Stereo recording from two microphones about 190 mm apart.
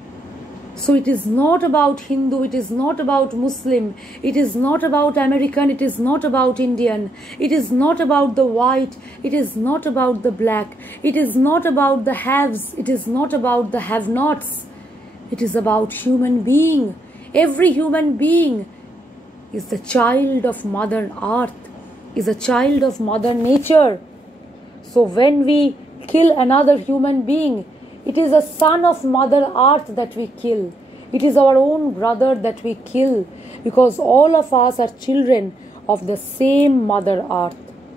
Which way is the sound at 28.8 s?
15° left (ahead or behind).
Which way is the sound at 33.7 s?
10° left (ahead or behind).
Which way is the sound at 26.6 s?
10° left (ahead or behind).